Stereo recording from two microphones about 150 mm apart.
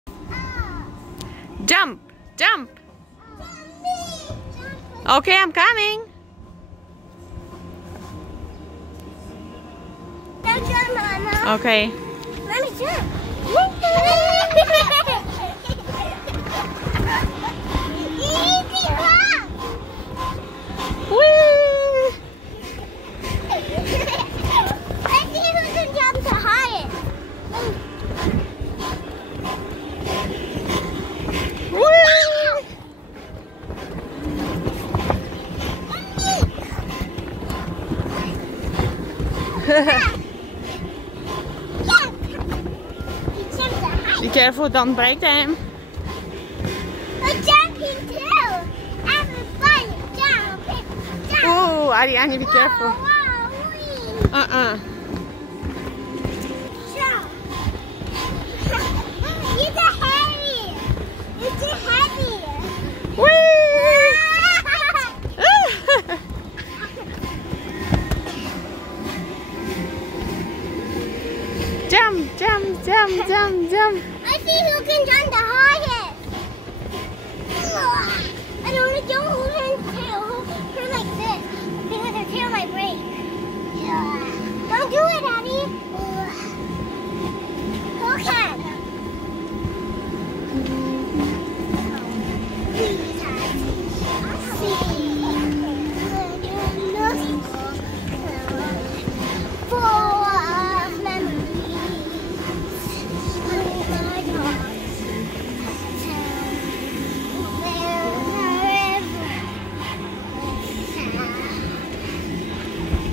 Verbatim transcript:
Jump, jump. Okay, I'm coming. Don't jump, Mama. Okay. Mommy, jump. Be careful, don't break them. I'm jumping too. Everybody jump, jump. Oh, Ariane, be careful. Wow, wow, uh-uh. Jump. It's a heavy. It's a heavy. Whee! Jump, jump, jump, jump, jump. I see who can jump the highest. I don't know who can tail, who can like this. Because the tail might break. Don't do it, Daddy. Who can?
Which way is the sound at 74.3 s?
90° left.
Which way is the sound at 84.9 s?
15° left (ahead or behind).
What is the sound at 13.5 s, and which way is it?
A child's voice, 30° left (ahead or behind).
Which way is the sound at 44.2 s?
30° left (ahead or behind).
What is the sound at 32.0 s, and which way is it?
Cat, 30° left (ahead or behind).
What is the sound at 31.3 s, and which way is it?
Vehicle, 55° right (ahead or behind).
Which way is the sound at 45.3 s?
30° left (ahead or behind).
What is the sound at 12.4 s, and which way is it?
Speech, 15° right (ahead or behind).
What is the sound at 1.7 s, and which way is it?
Music, 10° left (ahead or behind).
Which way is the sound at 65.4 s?
30° left (ahead or behind).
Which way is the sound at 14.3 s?
Centre (ahead or behind).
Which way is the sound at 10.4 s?
25° left (ahead or behind).